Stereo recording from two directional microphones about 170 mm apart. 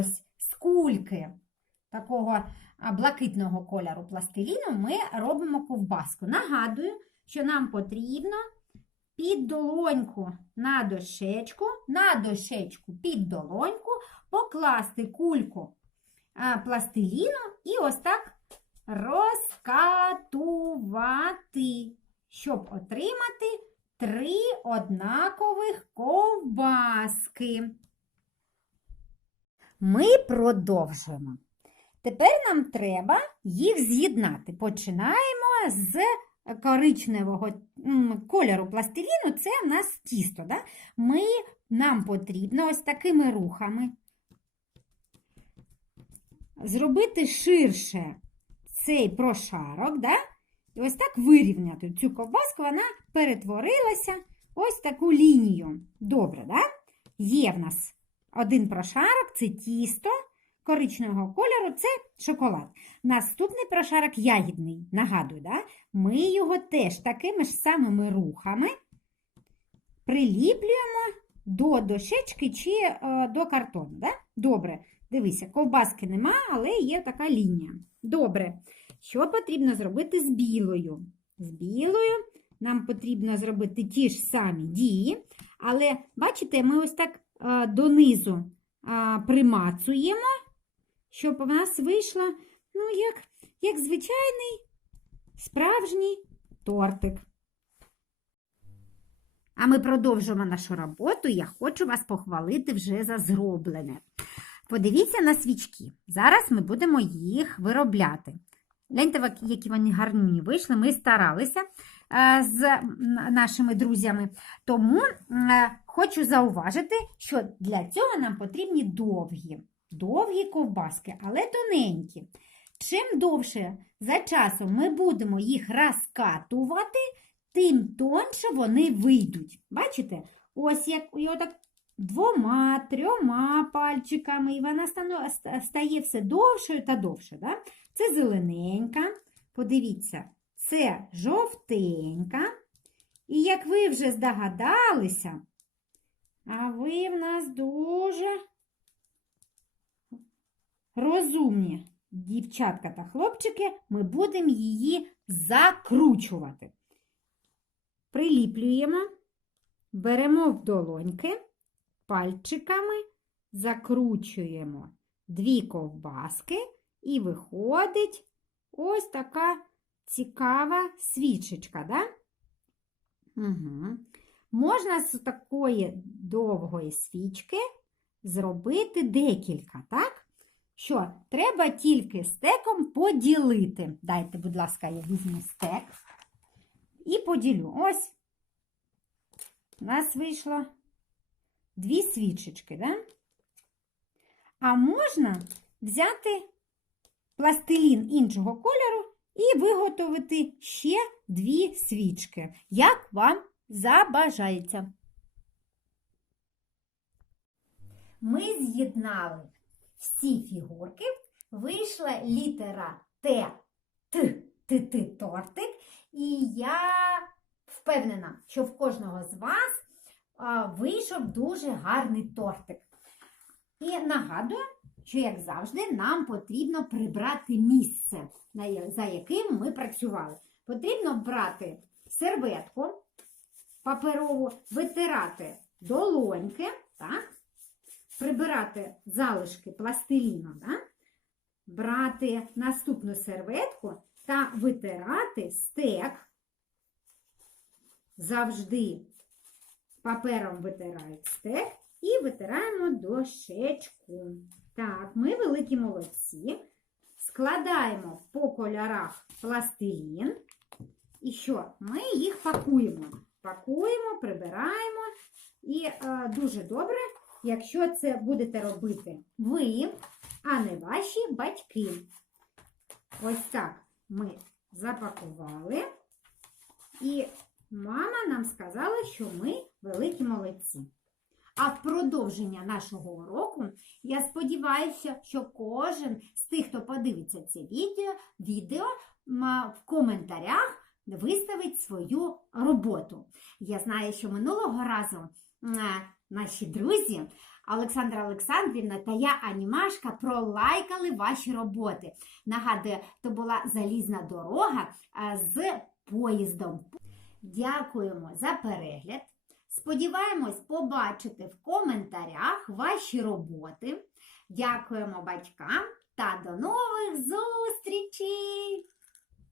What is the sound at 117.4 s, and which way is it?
A woman's voice, 20° right (ahead or behind).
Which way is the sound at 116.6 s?
Centre (ahead or behind).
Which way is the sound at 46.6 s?
50° right (ahead or behind).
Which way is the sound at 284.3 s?
10° right (ahead or behind).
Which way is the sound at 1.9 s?
50° right (ahead or behind).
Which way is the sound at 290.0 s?
10° right (ahead or behind).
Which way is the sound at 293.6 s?
10° right (ahead or behind).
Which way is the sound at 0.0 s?
50° right (ahead or behind).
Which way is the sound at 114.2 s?
30° left (ahead or behind).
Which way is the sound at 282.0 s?
15° right (ahead or behind).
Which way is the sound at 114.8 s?
20° left (ahead or behind).